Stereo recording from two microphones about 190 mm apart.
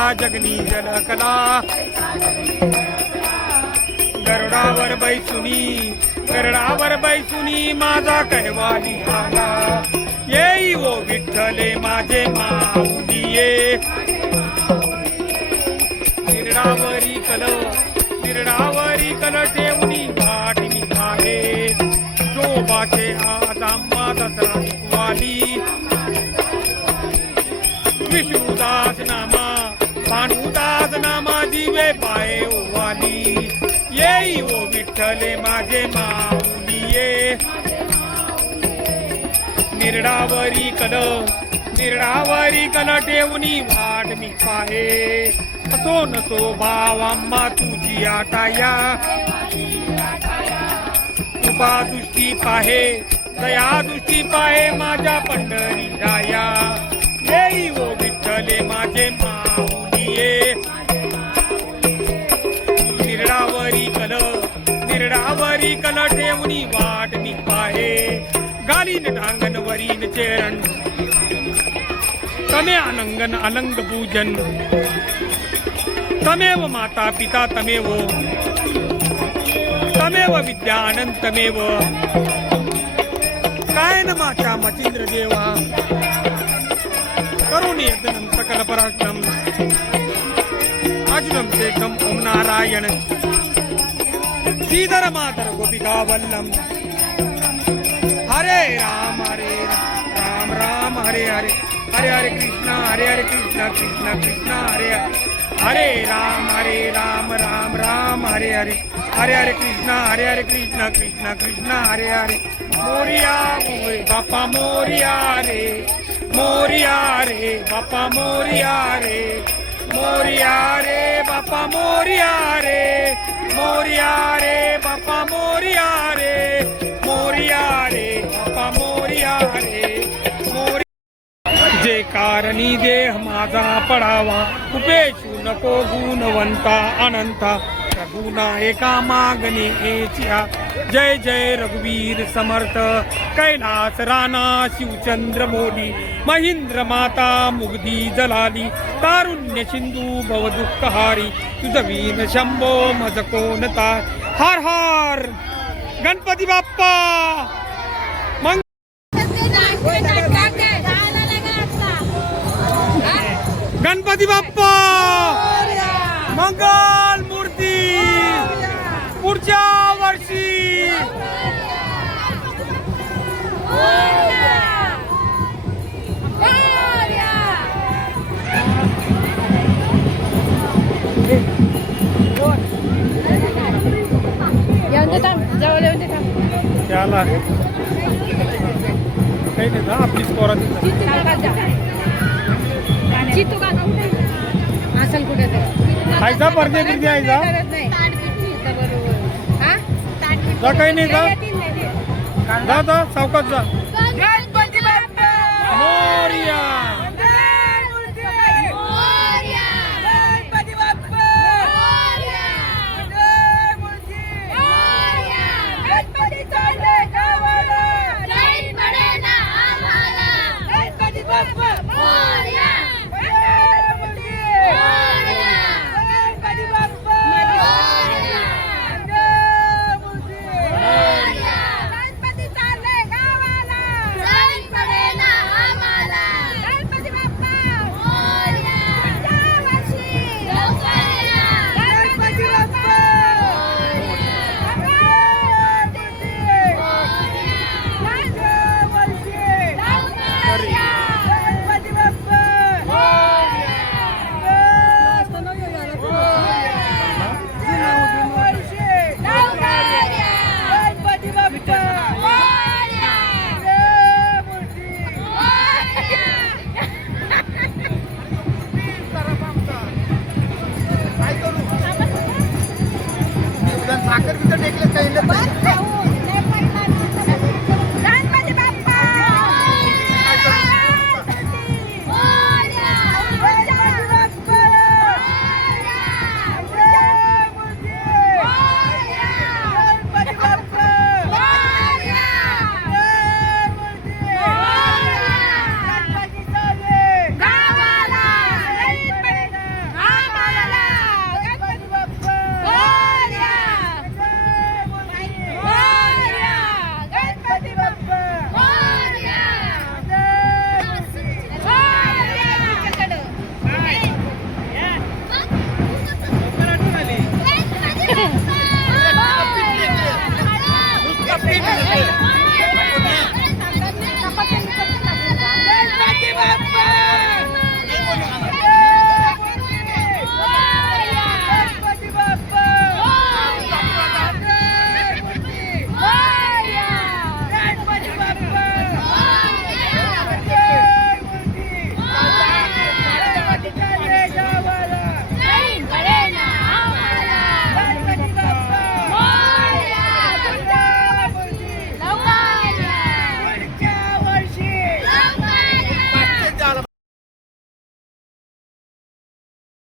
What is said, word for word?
जगनी जनकला गरुडावर बैसुनी गरुडावर बैसुनी माझा कैवाली आला येई ओ विठ्ठले माझे माऊली ये निरडावरी कल निरडावरी कल ठेवणी वाटी निघाले शोभाचे आज आम्हा दसरा वाली विष्णुदास नामा भानुदास नामा जीवे पाये ओवाली येई ओ विठ्ठले माझे माऊली ये निरडावरी कल निरडावरी कल ठेवणी वाट मी पाहे असो नसो भाव आम्हा तुझी आटाया कृपा दृष्टी पाहे दया दृष्टी पाहे माझ्या पंढरी राया येई ओ विठ्ठले माझे माऊली ये निरडावरी कल निरडावरी कल ठेवणी वाट मी पाहे गालीन टांगन वरीन चेरण तमे अनंगन अलंग पूजन तमेव माता पिता तमेव तमेव विद्या अनंत तमेव काय न माता मचिंद्र देवा करुणी यज्ञं सकल पराक्रम अजुनं तेकं ओम नारायण श्रीधर मातर गोपिका वल्लम हरे राम हरे राम राम हरे हरे हरे हरे कृष्णा हरे हरे कृष्णा कृष्णा कृष्णा हरे हरे हरे राम हरे राम राम राम हरे हरे हरे हरे कृष्णा हरे हरे कृष्णा कृष्णा कृष्णा हरे हरे मोरिया मोरे बापा मोरिया रे मोरिया रे बापा मोरिया रे मोरिया रे बापा मोरिया रे मोरिया रे बापा मोरिया रे मोरिया रे बापा मोरिया रे जे कारणी देह माझा पडावा उपेशू नको गुणवंता अनंता रघुनायका मागणे एचिया जय जय रघुवीर समर्थ कैलास राणा शिवचंद्र मोदी महेंद्र माता मुग्धी जलाली तारुण्य सिंधू भवदुःखहारी तुझवीन शंभो मज कोण तार हर हर गणपती बाप्पा गणपती बाप्पा मंगल मूर्ती पुढच्या वर्षी त्याला काही नाही ना आपली स्कोर जीतू का असेल कुठे आयचा परदे किती आयचा जा काही नाही जा जा जा सावकाश जा. गणपती बाप्पा मोरया. गणपती बाप्पा मोरया. गणपती चालले गावाला जाईल पडेना आम्हाला. गणपती बाप्पा मोरया.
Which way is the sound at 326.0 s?
65° left (ahead or behind).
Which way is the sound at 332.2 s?
65° left (ahead or behind).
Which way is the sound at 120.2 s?
5° left (ahead or behind).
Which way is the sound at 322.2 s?
60° left (ahead or behind).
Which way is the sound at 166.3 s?
15° right (ahead or behind).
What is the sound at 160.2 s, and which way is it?
Music, 60° left (ahead or behind).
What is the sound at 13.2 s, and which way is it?
Music, centre (ahead or behind).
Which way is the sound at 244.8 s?
50° left (ahead or behind).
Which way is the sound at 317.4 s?
50° right (ahead or behind).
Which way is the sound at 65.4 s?
5° left (ahead or behind).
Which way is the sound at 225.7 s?
60° left (ahead or behind).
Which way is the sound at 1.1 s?
5° right (ahead or behind).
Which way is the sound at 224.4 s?
55° left (ahead or behind).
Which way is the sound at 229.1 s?
65° left (ahead or behind).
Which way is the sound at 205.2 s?
50° left (ahead or behind).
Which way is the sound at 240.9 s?
55° right (ahead or behind).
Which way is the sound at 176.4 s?
50° left (ahead or behind).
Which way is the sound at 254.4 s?
60° left (ahead or behind).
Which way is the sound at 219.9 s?
60° right (ahead or behind).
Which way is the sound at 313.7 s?
60° right (ahead or behind).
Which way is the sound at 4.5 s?
Centre (ahead or behind).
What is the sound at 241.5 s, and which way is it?
Music, 50° left (ahead or behind).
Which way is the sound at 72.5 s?
Centre (ahead or behind).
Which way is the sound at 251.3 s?
60° left (ahead or behind).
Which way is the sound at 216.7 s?
55° left (ahead or behind).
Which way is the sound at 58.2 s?
Centre (ahead or behind).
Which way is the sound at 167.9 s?
5° right (ahead or behind).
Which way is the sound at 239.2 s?
50° left (ahead or behind).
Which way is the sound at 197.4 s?
50° left (ahead or behind).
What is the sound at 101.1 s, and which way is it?
Jingle bell, centre (ahead or behind).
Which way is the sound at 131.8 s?
10° left (ahead or behind).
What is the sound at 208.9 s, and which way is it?
Crowd, 45° right (ahead or behind).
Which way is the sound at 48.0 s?
10° left (ahead or behind).